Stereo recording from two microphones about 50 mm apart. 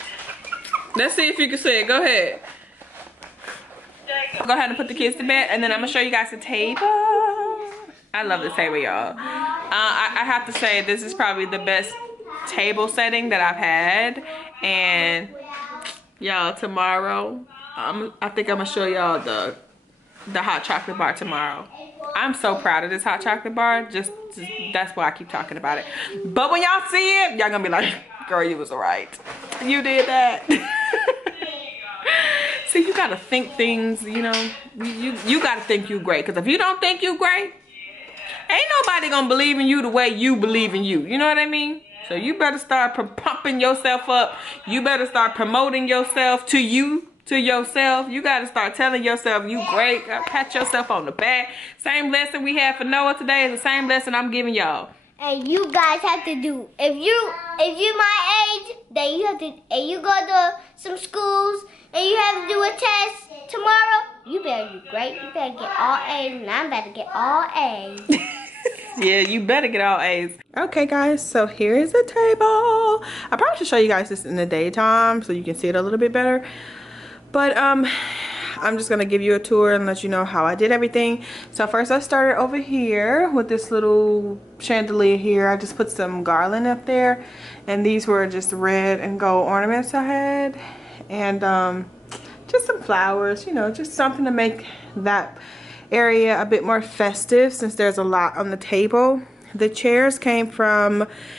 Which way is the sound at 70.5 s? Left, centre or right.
Centre.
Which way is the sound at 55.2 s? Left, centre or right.
Left.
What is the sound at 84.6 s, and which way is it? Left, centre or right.
A woman's voice, centre.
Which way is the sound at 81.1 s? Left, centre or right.
Centre.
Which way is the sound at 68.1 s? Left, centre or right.
Right.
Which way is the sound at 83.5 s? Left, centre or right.
Centre.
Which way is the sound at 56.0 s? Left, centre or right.
Centre.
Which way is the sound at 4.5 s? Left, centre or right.
Centre.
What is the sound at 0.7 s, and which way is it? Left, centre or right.
Speech, right.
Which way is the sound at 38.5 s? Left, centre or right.
Centre.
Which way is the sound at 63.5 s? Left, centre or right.
Centre.